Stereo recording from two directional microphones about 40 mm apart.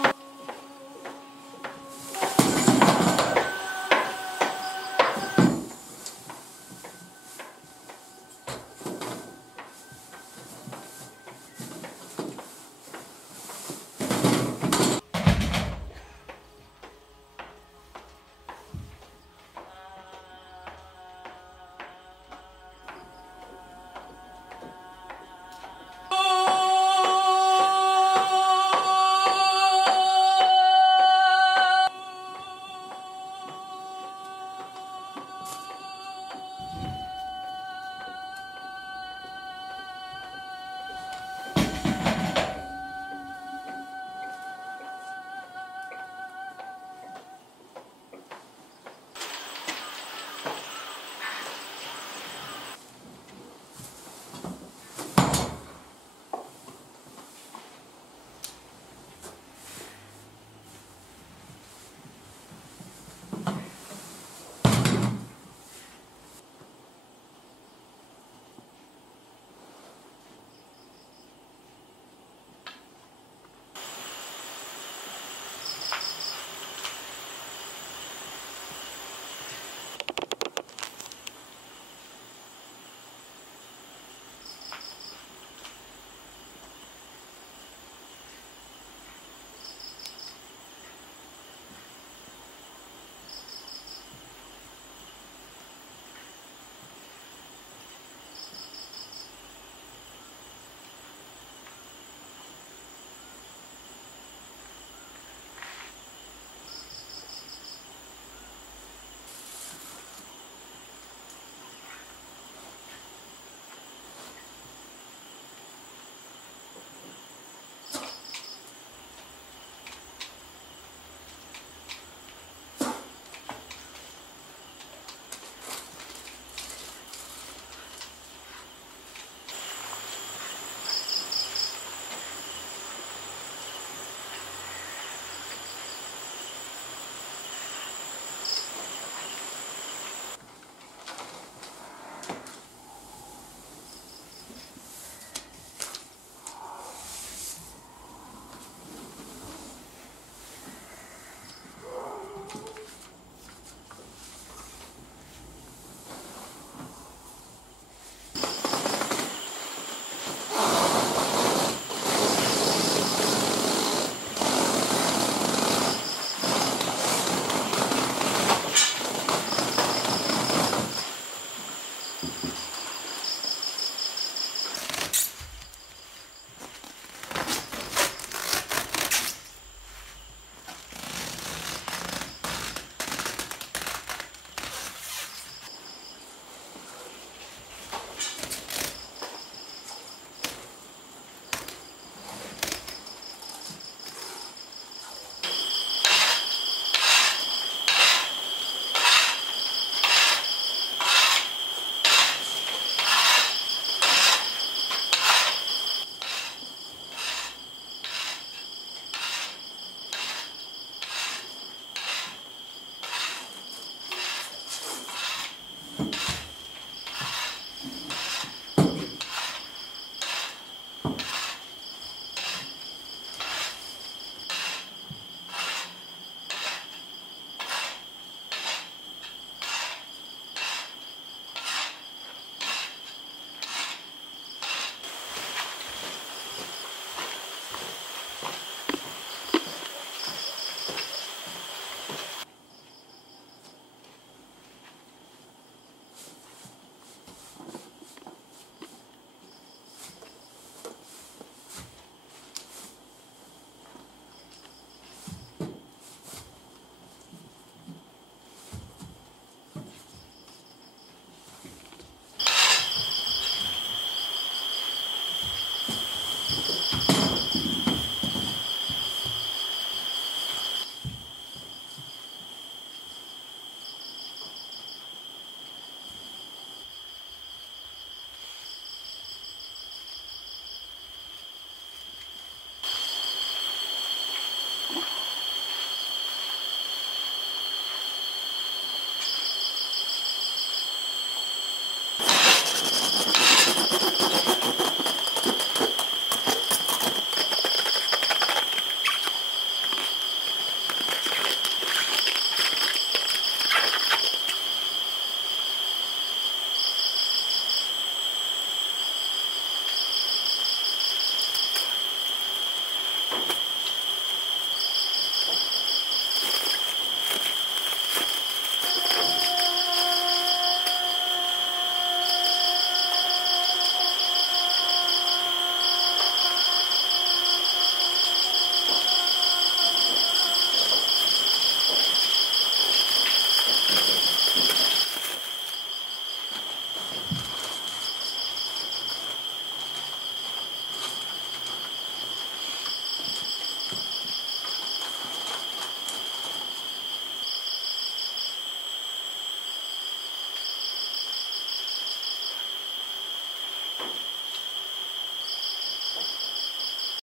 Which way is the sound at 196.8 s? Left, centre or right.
Centre.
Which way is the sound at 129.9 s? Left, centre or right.
Left.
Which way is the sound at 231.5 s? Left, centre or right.
Centre.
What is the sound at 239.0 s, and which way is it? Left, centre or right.
Insect, left.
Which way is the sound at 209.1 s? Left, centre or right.
Centre.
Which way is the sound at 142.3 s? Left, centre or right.
Centre.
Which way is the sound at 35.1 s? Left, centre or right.
Centre.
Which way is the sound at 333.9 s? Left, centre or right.
Centre.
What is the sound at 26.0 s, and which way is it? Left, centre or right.
Music, centre.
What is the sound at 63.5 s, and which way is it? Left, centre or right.
Cupboard open or close, centre.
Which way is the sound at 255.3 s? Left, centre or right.
Centre.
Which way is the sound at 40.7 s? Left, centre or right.
Centre.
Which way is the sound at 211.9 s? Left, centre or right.
Centre.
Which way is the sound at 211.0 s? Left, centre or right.
Centre.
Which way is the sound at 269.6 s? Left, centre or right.
Centre.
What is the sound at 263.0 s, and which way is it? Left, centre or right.
Cricket, left.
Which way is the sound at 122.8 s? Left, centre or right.
Centre.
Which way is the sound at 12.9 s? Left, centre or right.
Centre.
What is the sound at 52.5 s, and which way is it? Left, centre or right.
Vehicle, centre.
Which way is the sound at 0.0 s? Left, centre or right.
Centre.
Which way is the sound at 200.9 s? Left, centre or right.
Centre.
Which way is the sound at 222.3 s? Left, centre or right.
Centre.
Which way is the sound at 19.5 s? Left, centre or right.
Centre.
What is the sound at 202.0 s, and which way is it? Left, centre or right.
Pulleys, centre.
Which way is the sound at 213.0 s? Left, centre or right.
Centre.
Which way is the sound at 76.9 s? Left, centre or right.
Left.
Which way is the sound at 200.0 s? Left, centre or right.
Centre.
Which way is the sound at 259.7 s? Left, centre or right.
Centre.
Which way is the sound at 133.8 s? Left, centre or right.
Left.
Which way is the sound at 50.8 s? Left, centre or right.
Left.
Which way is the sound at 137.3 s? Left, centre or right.
Left.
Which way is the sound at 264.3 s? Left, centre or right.
Centre.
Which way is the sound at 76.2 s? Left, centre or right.
Left.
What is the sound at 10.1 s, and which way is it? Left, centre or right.
Train, centre.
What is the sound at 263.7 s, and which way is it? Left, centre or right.
Cricket, centre.